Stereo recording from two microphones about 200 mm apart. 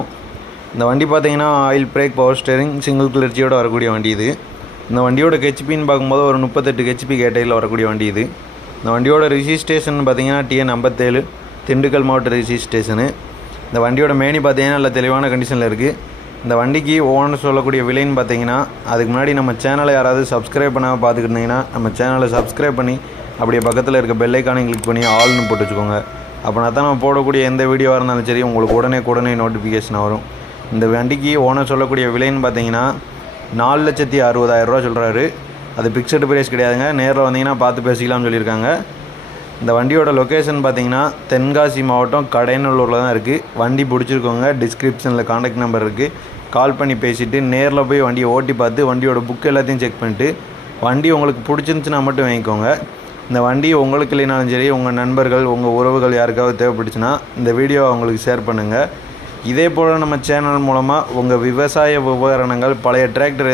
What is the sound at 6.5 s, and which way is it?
Speech, 5° right (ahead or behind).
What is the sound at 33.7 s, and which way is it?
Speech, 10° right (ahead or behind).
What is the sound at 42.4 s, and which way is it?
Speech, 10° right (ahead or behind).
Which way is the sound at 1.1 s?
5° right (ahead or behind).